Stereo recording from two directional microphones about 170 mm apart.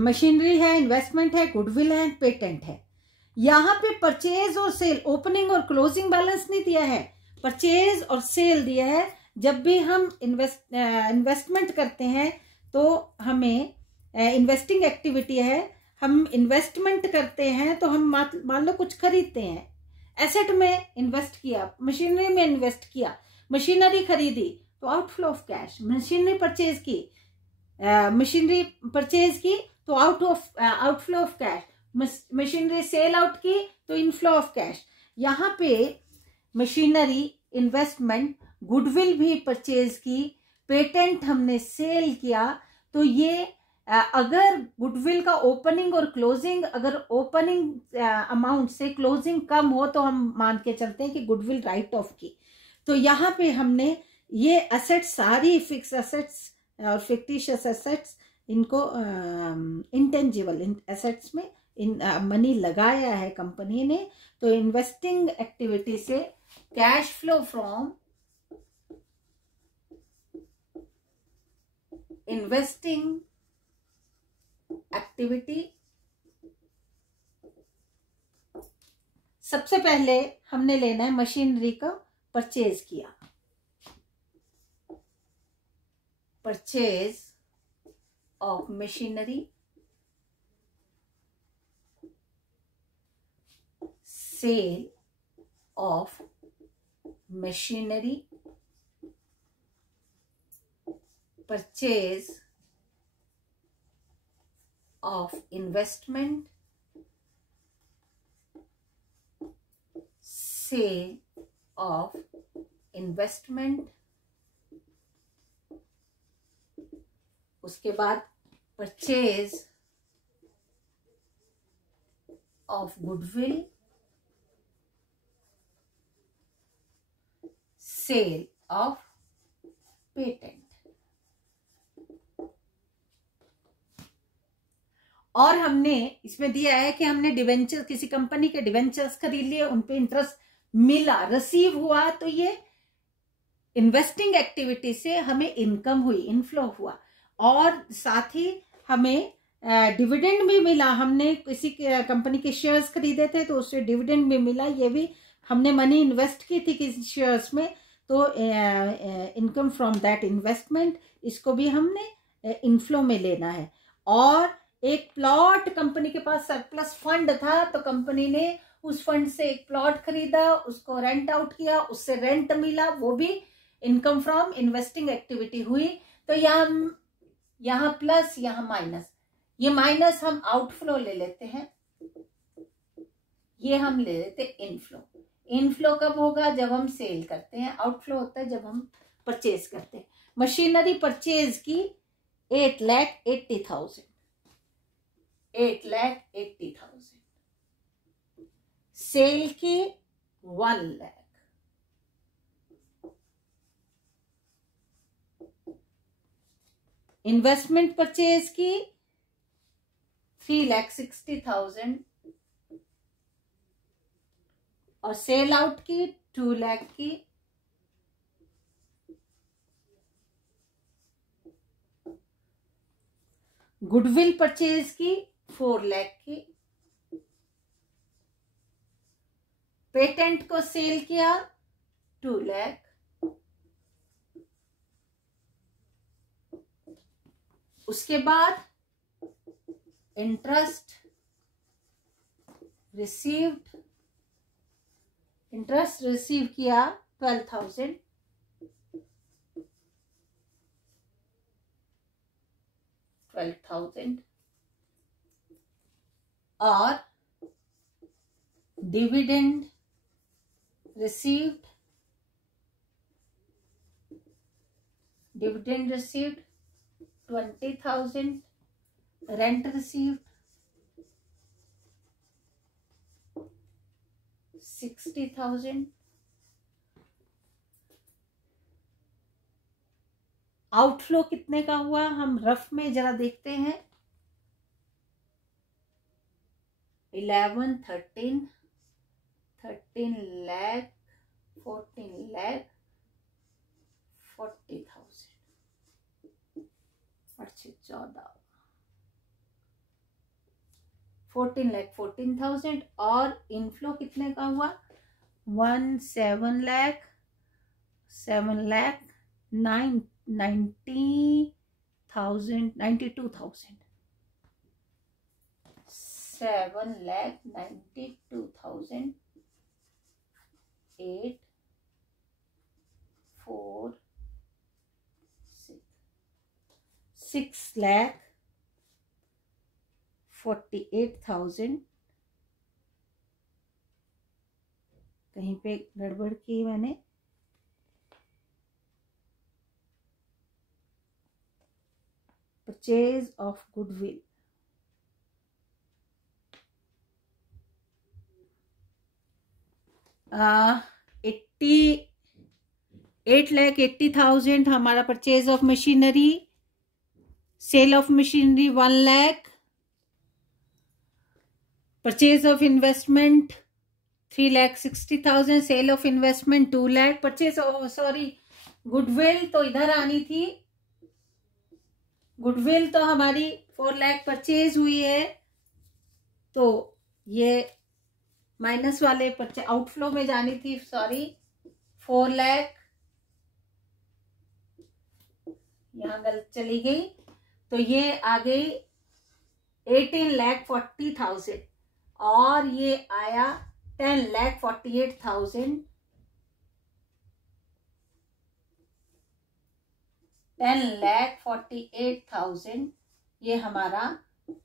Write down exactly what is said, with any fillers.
Machinery है, investment है, goodwill है, पेटेंट है। यहाँ पे परचेज और सेल, ओपनिंग और क्लोजिंग बैलेंस नहीं दिया है, परचेज और सेल दिया है। जब भी हम इन्वेस्ट इन्वेस्टमेंट करते हैं तो हमें इन्वेस्टिंग एक्टिविटी है, हम इन्वेस्टमेंट करते हैं तो हम मान लो कुछ खरीदते हैं, एसेट में इन्वेस्ट किया, मशीनरी में इन्वेस्ट किया, मशीनरी खरीदी तो outflow of cash, machinery purchase की, मशीनरी परचेज की तो out of outflow of cash, machinery sell out की तो इनफ्लो ऑफ कैश। यहाँ पे मशीनरी, इन्वेस्टमेंट, गुडविल भी परचेज की, पेटेंट हमने सेल किया, तो ये अगर गुडविल का ओपनिंग और क्लोजिंग, अगर ओपनिंग अमाउंट से क्लोजिंग कम हो तो हम मान के चलते हैं कि गुडविल राइट ऑफ की। तो यहाँ पे हमने ये एसेट्स सारी, फिक्स एसेट्स और फिक्टिशियस एसेट्स, इनको इंटेंजिबल एसेट्स में इन मनी लगाया है कंपनी ने। तो इन्वेस्टिंग एक्टिविटी से cash flow from investing activity, सबसे पहले हमने लेना है मशीनरी का परचेज किया, purchase of machinery, cell of machinery, purchase of investment, sale of investment, उसके बाद purchase of goodwill, sale of patent। और हमने इसमें दिया है कि हमने डिवेंचर, किसी कंपनी के डिवेंचर्स खरीद लिए, उनपे इंटरेस्ट मिला, रिसीव हुआ, तो ये इन्वेस्टिंग एक्टिविटी से हमें इनकम हुई, इनफ्लो हुआ। और साथ ही हमें डिविडेंड भी मिला, हमने किसी कंपनी के शेयर्स खरीदे थे तो उससे डिविडेंड भी मिला, ये भी हमने मनी इन्वेस्ट की थी किसी शेयर्स में, तो इनकम फ्रॉम दैट इन्वेस्टमेंट, इसको भी हमने इनफ्लो में लेना है। और एक प्लॉट, कंपनी के पास सरप्लस फंड था तो कंपनी ने उस फंड से एक प्लॉट खरीदा, उसको रेंट आउट किया, उससे रेंट मिला, वो भी इनकम फ्रॉम इन्वेस्टिंग एक्टिविटी हुई। तो यहाँ यहाँ प्लस, यहाँ माइनस, ये माइनस हम आउटफ्लो ले लेते हैं, ये हम ले लेते हैं इनफ्लो। इनफ्लो कब होगा? जब हम सेल करते हैं। आउटफ्लो होता है जब हम परचेज करते हैं। मशीनरी परचेज की eight lakh eighty thousand eight lakh eighty thousand cell की वन लैख इन्वेस्टमेंट परचेज की three lakh sixty thousand और सेल आउट की two lakh की गुडविल परचेज की four lakh की पेटेंट को सेल किया two lakh उसके बाद इंटरेस्ट रिसीव्ड इंटरेस्ट रिसीव किया ट्वेल्व थाउजेंड ट्वेल्व थाउजेंड और dividend received dividend received twenty thousand rent received sixty thousand outflow कितने का हुआ हम रफ में जरा देखते हैं eleven thirteen thirteen lakh fourteen lakh forty thousand अच्छे चौदह फोर्टीन लैख फोर्टीन थाउजेंड और इनफ्लो कितने का हुआ one seven lakh seven lakh nine ninety thousand ninety two thousand seven lakh ninety two thousand eight four six six lakh forty-eight thousand कहीं पे गड़बड़ की मैंने purchase of goodwill eighty eight lakh eighty thousand हमारा purchase of machinery cell of machinery one lakh Purchase of investment three lakh sixty thousand, sale of investment two lakh, purchase of sorry goodwill तो इधर आनी थी, goodwill तो हमारी four lakh purchase हुई है, तो ये माइनस वाले परचेज आउटफ्लो में जानी थी, सॉरी four lakh यहाँ गलत चली गई, तो ये आ गई eighteen lakh forty thousand और ये आया ten lakh forty-eight thousand ten lakh forty-eight thousand ये हमारा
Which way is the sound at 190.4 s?
20° left (ahead or behind).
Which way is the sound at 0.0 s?
25° left (ahead or behind).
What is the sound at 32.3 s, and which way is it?
A woman's voice, 35° left (ahead or behind).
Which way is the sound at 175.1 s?
20° left (ahead or behind).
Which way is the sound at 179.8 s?
15° left (ahead or behind).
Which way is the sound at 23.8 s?
35° left (ahead or behind).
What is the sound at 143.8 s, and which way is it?
A woman's voice, 55° left (ahead or behind).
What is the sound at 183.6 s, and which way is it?
A woman's voice, 10° left (ahead or behind).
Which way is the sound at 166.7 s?
10° left (ahead or behind).